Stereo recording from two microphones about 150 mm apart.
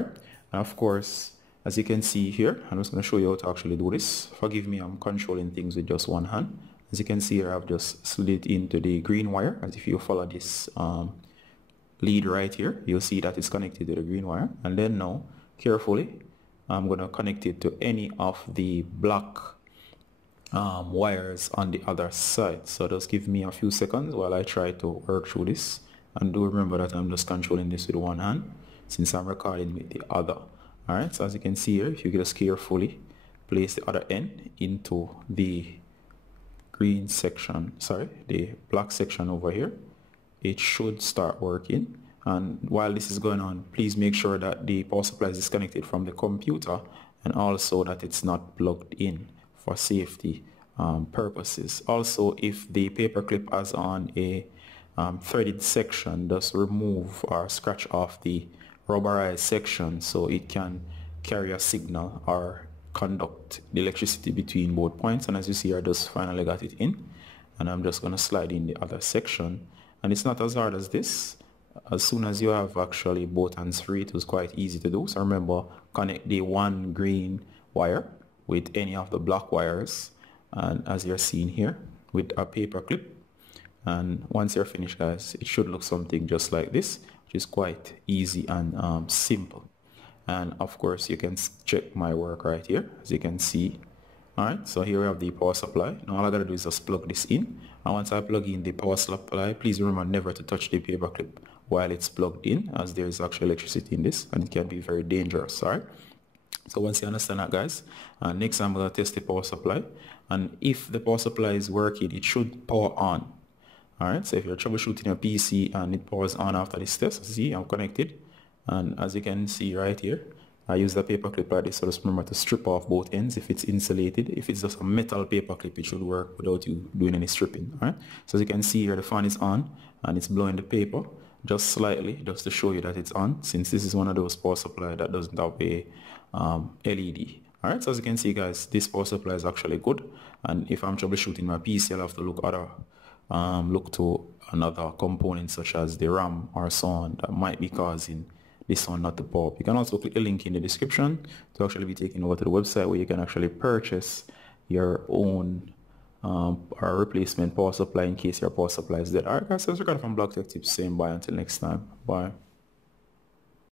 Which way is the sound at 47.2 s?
35° left (ahead or behind).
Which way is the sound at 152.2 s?
5° left (ahead or behind).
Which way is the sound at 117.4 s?
30° left (ahead or behind).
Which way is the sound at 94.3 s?
35° left (ahead or behind).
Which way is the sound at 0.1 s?
15° left (ahead or behind).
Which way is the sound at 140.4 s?
30° left (ahead or behind).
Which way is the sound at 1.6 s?
20° left (ahead or behind).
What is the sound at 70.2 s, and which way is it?
Speech, 30° left (ahead or behind).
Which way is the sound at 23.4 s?
35° left (ahead or behind).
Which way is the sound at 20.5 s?
30° left (ahead or behind).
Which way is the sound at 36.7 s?
30° left (ahead or behind).